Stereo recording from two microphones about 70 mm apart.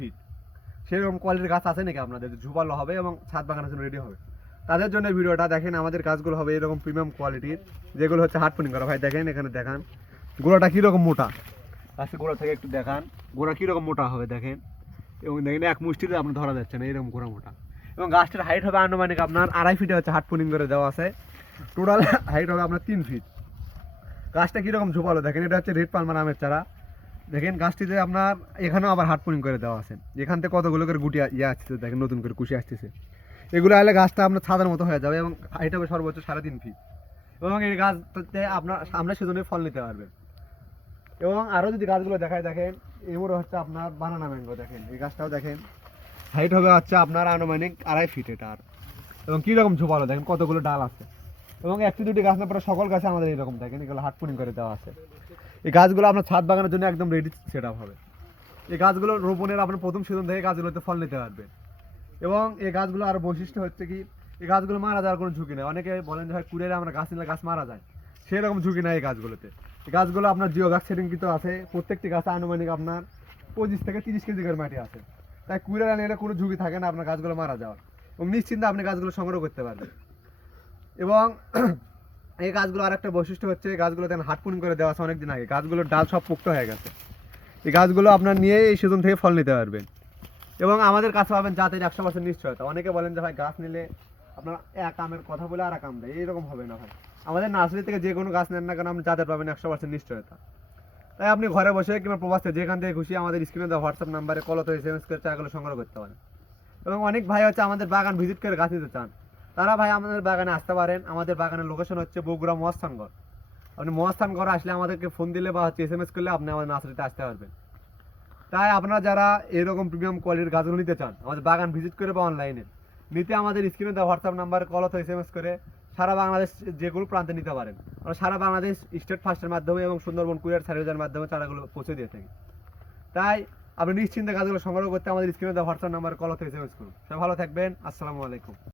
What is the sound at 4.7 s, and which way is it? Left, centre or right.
Speech, right.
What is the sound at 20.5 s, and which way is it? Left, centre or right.
Speech, centre.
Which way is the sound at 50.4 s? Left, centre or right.
Right.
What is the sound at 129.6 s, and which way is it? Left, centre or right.
Speech, right.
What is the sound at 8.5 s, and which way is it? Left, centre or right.
Speech, right.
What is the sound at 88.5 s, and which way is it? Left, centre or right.
Speech, centre.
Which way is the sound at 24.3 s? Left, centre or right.
Right.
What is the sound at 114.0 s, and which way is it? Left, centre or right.
A man's voice, right.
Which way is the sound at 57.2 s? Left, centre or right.
Right.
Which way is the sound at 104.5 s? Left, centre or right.
Right.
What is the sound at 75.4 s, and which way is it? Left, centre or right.
A man's voice, right.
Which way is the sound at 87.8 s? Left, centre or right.
Centre.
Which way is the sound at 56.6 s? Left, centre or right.
Right.